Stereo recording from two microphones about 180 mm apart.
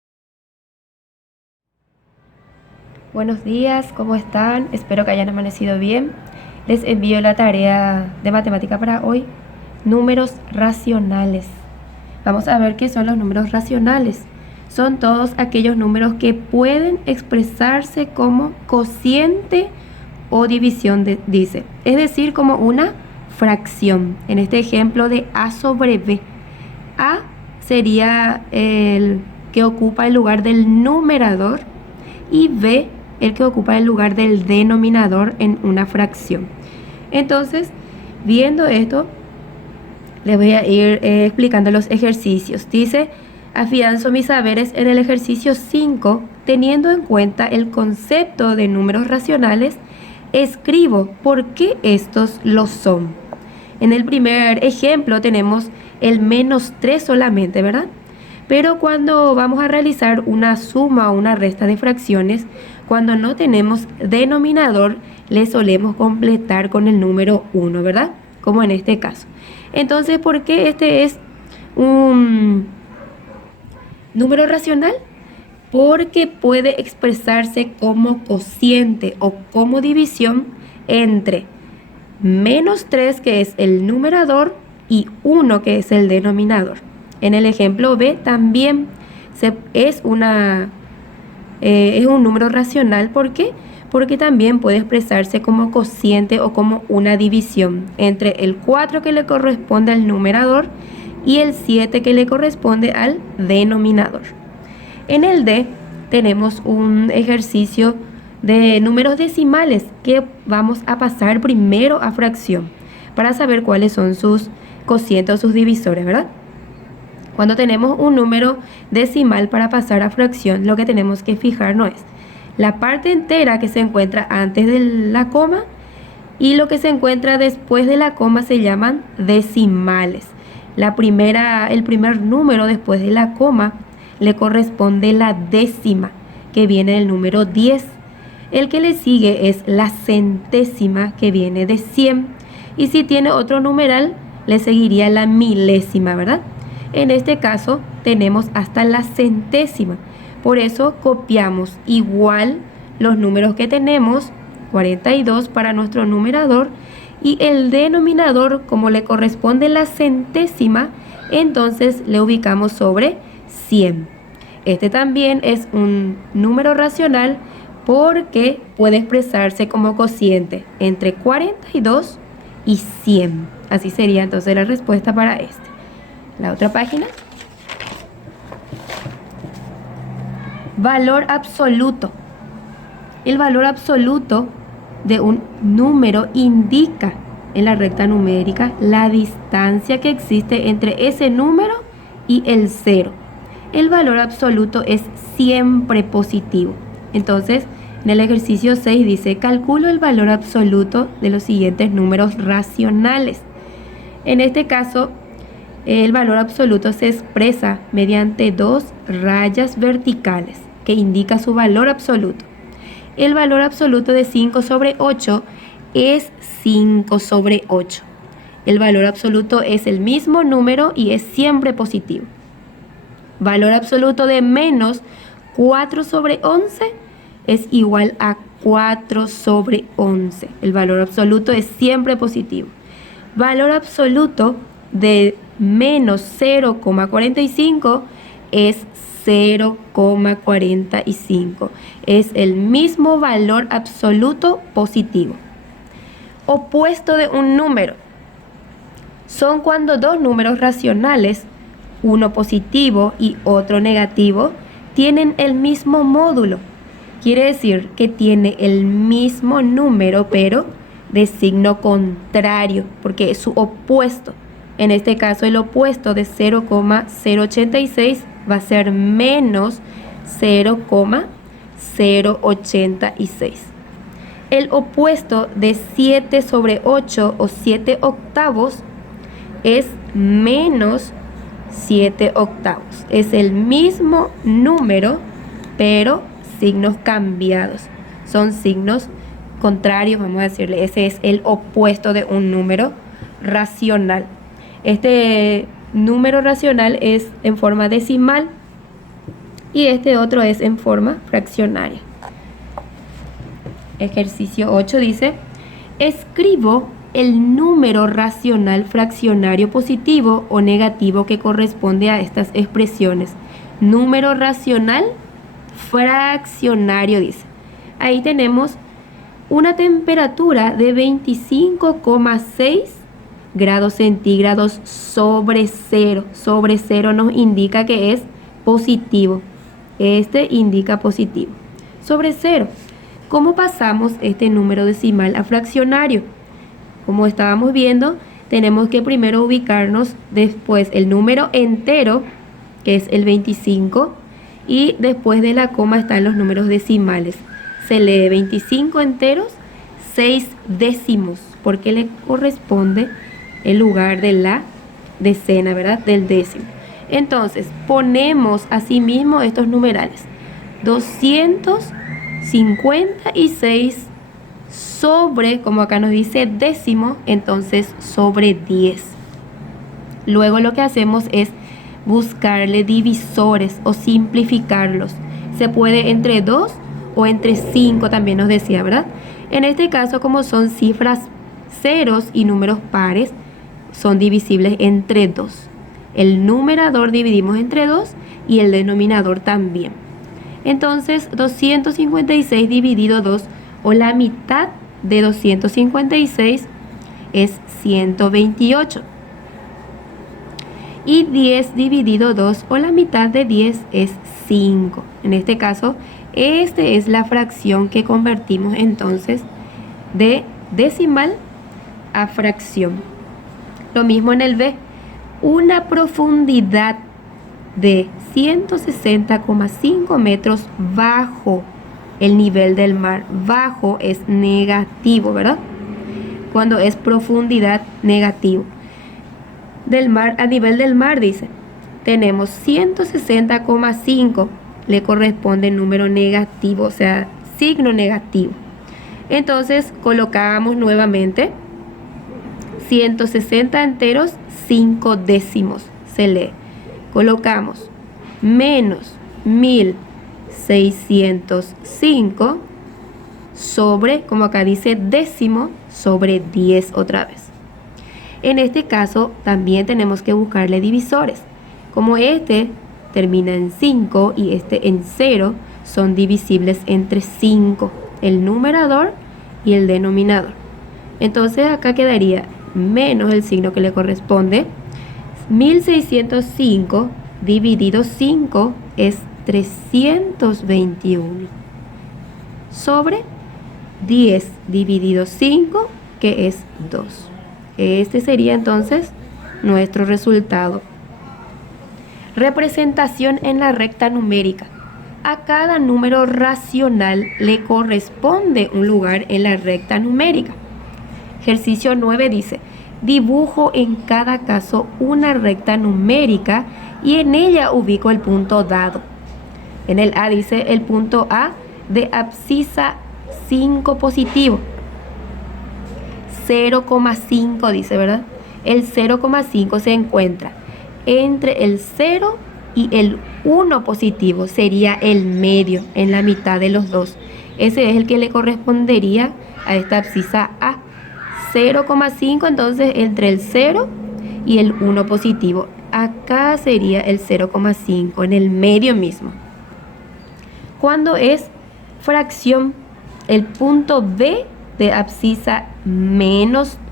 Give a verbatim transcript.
Buenos días, ¿cómo están? Espero que hayan amanecido bien. Les envío la tarea de matemática para hoy. Números racionales. Vamos a ver qué son los números racionales. Son todos aquellos números que pueden expresarse como cociente o división, de, dice. Es decir, como una fracción. En este ejemplo de A sobre B. A sería el que ocupa el lugar del numerador y B el que ocupa el lugar del denominador en una fracción. Entonces, viendo esto, les voy a ir eh, explicando los ejercicios. Dice, afianzo mis saberes en el ejercicio cinco, teniendo en cuenta el concepto de números racionales, escribo por qué estos lo son. En el primer ejemplo tenemos el menos tres solamente, ¿verdad? Pero cuando vamos a realizar una suma o una resta de fracciones, cuando no tenemos denominador, le solemos completar con el número uno, ¿verdad? Como en este caso. Entonces, ¿por qué este es un número racional? Porque puede expresarse como cociente o como división entre menos tres, que es el numerador, y uno, que es el denominador. En el ejemplo B también se, es, una, eh, es un número racional. ¿Por qué? Porque también puede expresarse como cociente o como una división entre el cuatro, que le corresponde al numerador, y el siete, que le corresponde al denominador. En el D tenemos un ejercicio de números decimales que vamos a pasar primero a fracción para saber cuáles son sus cocientes o sus divisores, ¿verdad? Cuando tenemos un número decimal para pasar a fracción, lo que tenemos que fijarnos es la parte entera que se encuentra antes de la coma, y lo que se encuentra después de la coma se llaman decimales. La primera, el primer número después de la coma le corresponde la décima, que viene del número diez. El que le sigue es la centésima, que viene de cien. Y si tiene otro numeral, le seguiría la milésima, ¿verdad? En este caso tenemos hasta la centésima. Por eso copiamos igual los números que tenemos, cuarenta y dos para nuestro numerador, y el denominador, como le corresponde la centésima, entonces le ubicamos sobre cien. Este también es un número racional porque puede expresarse como cociente entre cuarenta y dos y cien. Así sería entonces la respuesta para este. La otra página. Valor absoluto. El valor absoluto de un número indica en la recta numérica la distancia que existe entre ese número y el cero. El valor absoluto es siempre positivo. Entonces, en el ejercicio seis dice, calculo el valor absoluto de los siguientes números racionales. En este caso, el valor absoluto se expresa mediante dos rayas verticales que indica su valor absoluto. El valor absoluto de cinco sobre ocho es cinco sobre ocho. El valor absoluto es el mismo número y es siempre positivo. Valor absoluto de menos cuatro sobre once es igual a cuatro sobre once. El valor absoluto es siempre positivo. Valor absoluto de menos cero coma cuarenta y cinco es cero coma cuarenta y cinco. Es el mismo valor absoluto positivo. Opuesto de un número son cuando dos números racionales, uno positivo y otro negativo, tienen el mismo módulo. Quiere decir que tiene el mismo número pero de signo contrario, porque es su opuesto. En este caso, el opuesto de cero coma cero ochenta y seis va a ser menos cero coma cero ochenta y seis. El opuesto de siete sobre ocho o siete octavos es menos siete octavos. Es el mismo número, pero signos cambiados. Son signos contrarios, vamos a decirle. Ese es el opuesto de un número racional. Este número racional es en forma decimal y este otro es en forma fraccionaria. Ejercicio ocho dice: escribo el número racional fraccionario positivo o negativo que corresponde a estas expresiones. Número racional fraccionario, dice. Ahí tenemos una temperatura de veinticinco coma seis grados centígrados sobre cero. Sobre cero nos indica que es positivo. Este indica positivo. Sobre cero. ¿Cómo pasamos este número decimal a fraccionario? Como estábamos viendo, tenemos que primero ubicarnos después el número entero, que es el veinticinco, y después de la coma están los números decimales. Se lee veinticinco enteros, seis décimos, porque le corresponde el lugar de la decena, ¿verdad? Del décimo. Entonces, ponemos asimismo estos numerales. doscientos cincuenta y seis sobre, como acá nos dice décimo, entonces sobre diez. Luego lo que hacemos es buscarle divisores o simplificarlos. Se puede entre dos o entre cinco, también nos decía, ¿verdad? En este caso, como son cifras ceros y números pares, son divisibles entre dos. El numerador dividimos entre dos y el denominador también. Entonces, doscientos cincuenta y seis dividido dos, o la mitad de doscientos cincuenta y seis, es ciento veintiocho. Y diez dividido dos, o la mitad de diez, es cinco. En este caso, esta es la fracción que convertimos entonces de decimal a fracción. Lo mismo en el B. Una profundidad de ciento sesenta coma cinco metros bajo el nivel del mar. Bajo es negativo, ¿verdad? Cuando es profundidad, negativo. Del mar, a nivel del mar, dice, tenemos ciento sesenta coma cinco, le corresponde número negativo, o sea, signo negativo. Entonces colocamos nuevamente ciento sesenta enteros, cinco décimos, se lee. Colocamos menos mil seiscientos cinco sobre, como acá dice, décimo, sobre diez otra vez. En este caso también tenemos que buscarle divisores. Como este termina en cinco y este en cero, son divisibles entre cinco, el numerador y el denominador. Entonces acá quedaría menos el signo que le corresponde. mil seiscientos cinco dividido cinco es trescientos veintiuno. Sobre diez dividido cinco, que es dos. Este sería entonces nuestro resultado. Representación en la recta numérica. A cada número racional le corresponde un lugar en la recta numérica. Ejercicio nueve dice: dibujo en cada caso una recta numérica y en ella ubico el punto dado. En el A dice el punto A de abscisa cinco positivo. cero coma cinco dice, ¿verdad? El cero coma cinco se encuentra entre el cero y el uno positivo. Sería el medio, en la mitad de los dos. Ese es el que le correspondería a esta abscisa A. cero coma cinco, entonces entre el cero y el uno positivo. Acá sería el cero coma cinco, en el medio mismo. Cuando es fracción, el punto B de abscisa menos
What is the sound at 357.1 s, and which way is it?
A woman's voice, 45° left (ahead or behind).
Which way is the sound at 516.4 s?
40° left (ahead or behind).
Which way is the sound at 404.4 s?
45° left (ahead or behind).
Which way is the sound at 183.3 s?
35° left (ahead or behind).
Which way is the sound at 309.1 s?
40° left (ahead or behind).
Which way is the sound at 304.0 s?
30° left (ahead or behind).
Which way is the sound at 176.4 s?
40° left (ahead or behind).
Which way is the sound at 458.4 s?
45° left (ahead or behind).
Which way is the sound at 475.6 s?
45° left (ahead or behind).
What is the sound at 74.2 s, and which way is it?
A woman's voice, 45° left (ahead or behind).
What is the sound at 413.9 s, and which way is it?
A woman's voice, 45° left (ahead or behind).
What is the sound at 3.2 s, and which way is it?
A woman's voice, 40° left (ahead or behind).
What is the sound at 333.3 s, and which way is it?
Speech, 40° left (ahead or behind).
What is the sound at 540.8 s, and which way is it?
A woman's voice, 40° left (ahead or behind).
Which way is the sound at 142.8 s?
40° left (ahead or behind).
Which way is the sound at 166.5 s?
40° left (ahead or behind).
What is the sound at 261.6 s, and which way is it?
A woman's voice, 40° left (ahead or behind).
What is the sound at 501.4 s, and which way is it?
A woman's voice, 40° left (ahead or behind).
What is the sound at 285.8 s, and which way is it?
A woman's voice, 40° left (ahead or behind).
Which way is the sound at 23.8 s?
40° left (ahead or behind).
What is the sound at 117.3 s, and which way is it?
Speech, 40° left (ahead or behind).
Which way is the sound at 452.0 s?
45° left (ahead or behind).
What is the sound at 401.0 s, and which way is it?
A woman's voice, 40° left (ahead or behind).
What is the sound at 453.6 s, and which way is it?
A woman's voice, 45° left (ahead or behind).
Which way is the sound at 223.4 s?
40° left (ahead or behind).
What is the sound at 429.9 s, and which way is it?
Speech, 50° left (ahead or behind).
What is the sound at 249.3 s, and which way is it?
A woman's voice, 40° left (ahead or behind).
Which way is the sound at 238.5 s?
40° left (ahead or behind).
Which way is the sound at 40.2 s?
40° left (ahead or behind).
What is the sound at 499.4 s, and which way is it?
A woman's voice, 45° left (ahead or behind).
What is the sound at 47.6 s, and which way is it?
A woman's voice, 40° left (ahead or behind).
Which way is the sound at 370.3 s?
40° left (ahead or behind).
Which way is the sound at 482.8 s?
45° left (ahead or behind).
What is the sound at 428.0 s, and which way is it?
Speech, 45° left (ahead or behind).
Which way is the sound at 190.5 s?
35° left (ahead or behind).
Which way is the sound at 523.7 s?
40° left (ahead or behind).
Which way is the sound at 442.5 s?
50° left (ahead or behind).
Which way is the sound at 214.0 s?
40° left (ahead or behind).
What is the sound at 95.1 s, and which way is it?
Speech, 40° left (ahead or behind).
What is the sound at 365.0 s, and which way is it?
A woman's voice, 45° left (ahead or behind).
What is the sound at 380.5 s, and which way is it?
A woman's voice, 45° left (ahead or behind).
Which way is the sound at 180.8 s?
35° left (ahead or behind).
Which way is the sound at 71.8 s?
45° left (ahead or behind).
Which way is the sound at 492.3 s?
45° left (ahead or behind).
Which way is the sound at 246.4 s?
45° left (ahead or behind).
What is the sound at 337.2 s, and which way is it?
Speech, 45° left (ahead or behind).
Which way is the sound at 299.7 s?
30° left (ahead or behind).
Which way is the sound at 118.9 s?
40° left (ahead or behind).